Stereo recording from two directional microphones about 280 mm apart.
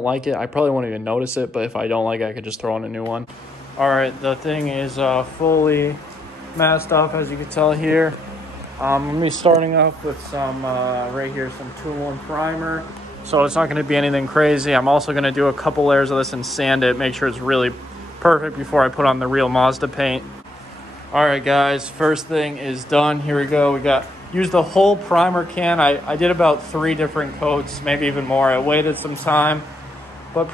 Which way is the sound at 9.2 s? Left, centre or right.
Right.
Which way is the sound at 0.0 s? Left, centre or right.
Centre.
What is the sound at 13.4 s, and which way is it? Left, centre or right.
Speech, centre.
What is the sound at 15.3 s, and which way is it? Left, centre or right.
Speech, centre.